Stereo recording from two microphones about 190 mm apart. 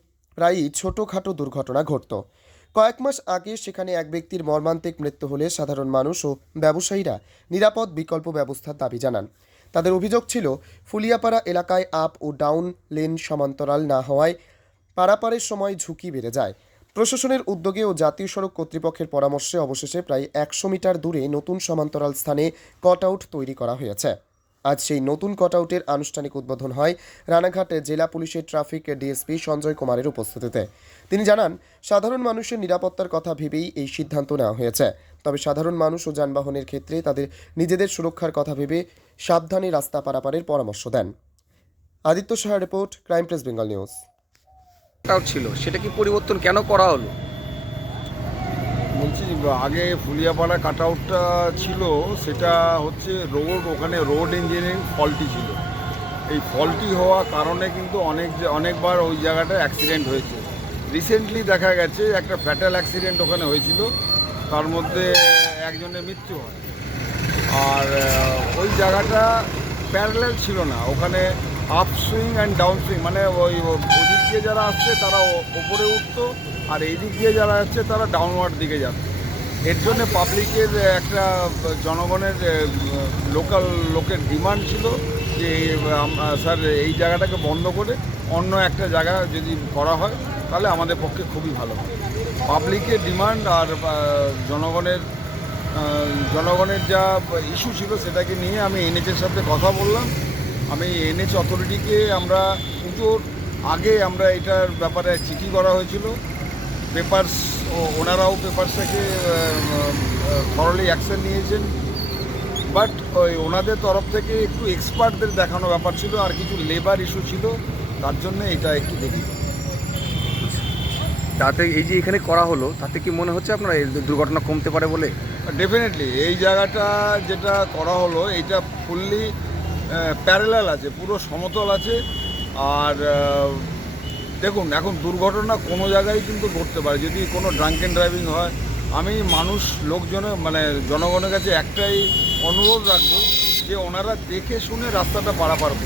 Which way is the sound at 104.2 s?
10° left (ahead or behind).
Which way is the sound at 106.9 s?
10° left (ahead or behind).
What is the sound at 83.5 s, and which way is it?
Speech, 10° left (ahead or behind).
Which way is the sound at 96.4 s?
10° left (ahead or behind).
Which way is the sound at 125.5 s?
10° left (ahead or behind).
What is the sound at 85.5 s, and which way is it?
Speech, 10° left (ahead or behind).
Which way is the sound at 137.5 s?
10° left (ahead or behind).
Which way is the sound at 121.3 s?
10° left (ahead or behind).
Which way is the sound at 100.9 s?
10° left (ahead or behind).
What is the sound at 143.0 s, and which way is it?
Vehicle, 55° left (ahead or behind).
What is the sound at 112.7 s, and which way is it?
Speech, 10° left (ahead or behind).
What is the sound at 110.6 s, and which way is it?
Speech, 5° left (ahead or behind).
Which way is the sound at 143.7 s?
10° left (ahead or behind).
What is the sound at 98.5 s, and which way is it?
Speech, 10° left (ahead or behind).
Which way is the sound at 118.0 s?
10° left (ahead or behind).